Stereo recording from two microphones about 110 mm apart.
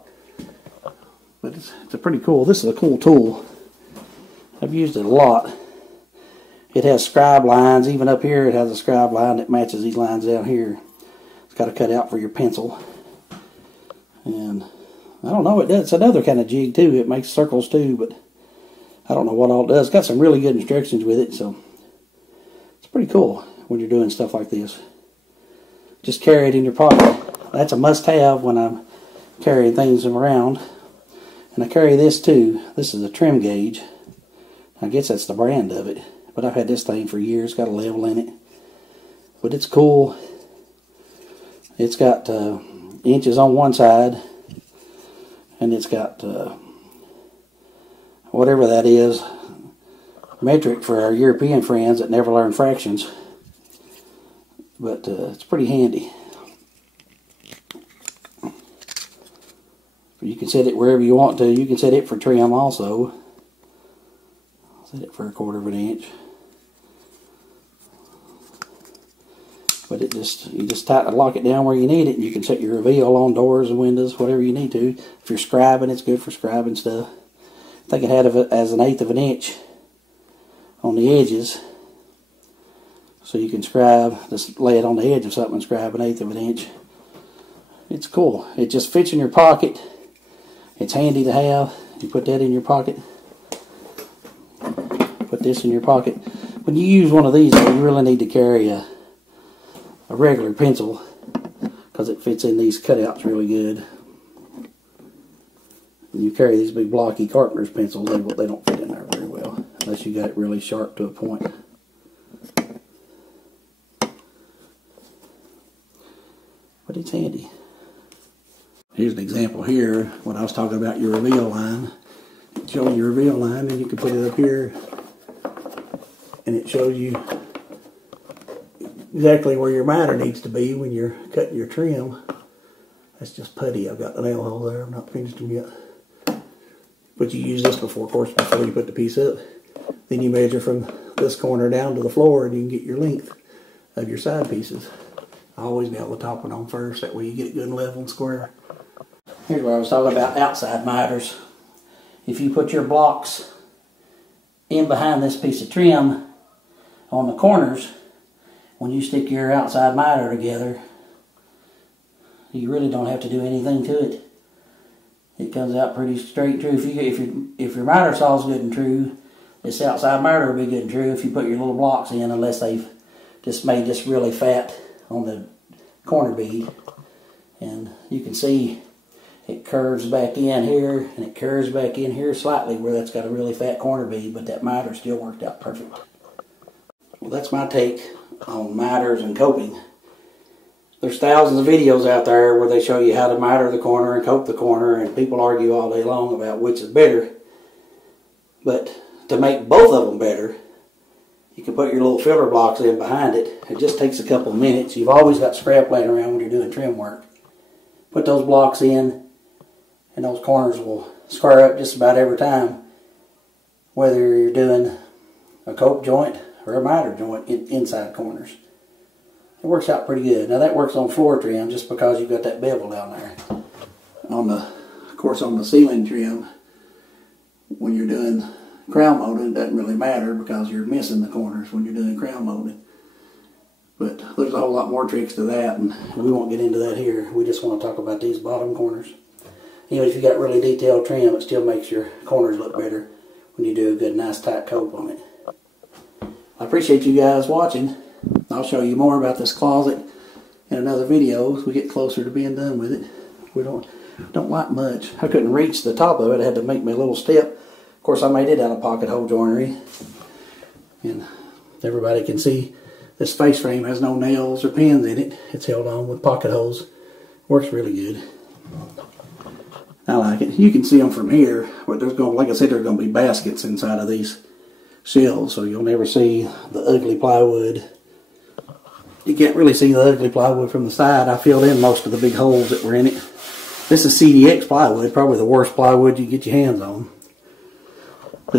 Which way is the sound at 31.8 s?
5° right (ahead or behind).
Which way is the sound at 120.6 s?
Centre (ahead or behind).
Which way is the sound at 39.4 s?
10° right (ahead or behind).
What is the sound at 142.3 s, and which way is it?
Speech, 25° right (ahead or behind).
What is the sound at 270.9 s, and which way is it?
Speech, centre (ahead or behind).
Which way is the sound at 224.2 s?
Centre (ahead or behind).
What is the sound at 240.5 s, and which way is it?
Speech, centre (ahead or behind).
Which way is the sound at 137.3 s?
Centre (ahead or behind).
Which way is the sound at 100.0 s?
25° right (ahead or behind).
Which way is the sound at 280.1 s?
15° left (ahead or behind).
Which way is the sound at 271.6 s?
30° right (ahead or behind).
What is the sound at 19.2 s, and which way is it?
Speech, centre (ahead or behind).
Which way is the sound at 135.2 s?
30° right (ahead or behind).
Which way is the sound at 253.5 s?
20° right (ahead or behind).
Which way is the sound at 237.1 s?
30° right (ahead or behind).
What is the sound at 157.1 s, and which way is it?
Speech, 5° right (ahead or behind).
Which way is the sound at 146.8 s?
30° right (ahead or behind).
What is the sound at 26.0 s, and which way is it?
Speech, centre (ahead or behind).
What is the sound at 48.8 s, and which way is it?
Speech, 5° right (ahead or behind).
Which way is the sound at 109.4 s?
Centre (ahead or behind).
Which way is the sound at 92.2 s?
5° right (ahead or behind).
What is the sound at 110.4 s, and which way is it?
Speech, 5° right (ahead or behind).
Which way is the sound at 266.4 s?
15° right (ahead or behind).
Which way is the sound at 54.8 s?
5° right (ahead or behind).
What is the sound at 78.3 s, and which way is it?
Speech, 5° right (ahead or behind).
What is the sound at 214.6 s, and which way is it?
Speech, centre (ahead or behind).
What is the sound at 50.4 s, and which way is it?
Speech, 5° right (ahead or behind).